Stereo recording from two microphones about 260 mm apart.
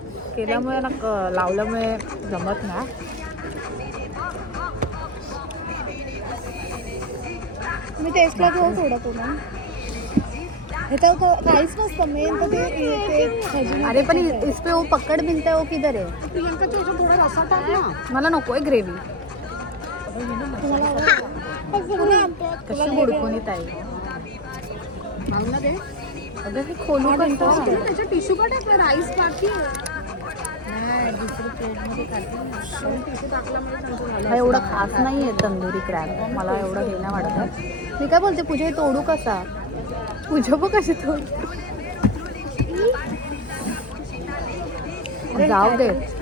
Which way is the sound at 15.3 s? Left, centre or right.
Centre.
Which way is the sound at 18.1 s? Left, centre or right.
Centre.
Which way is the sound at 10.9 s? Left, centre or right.
Right.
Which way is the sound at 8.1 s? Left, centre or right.
Right.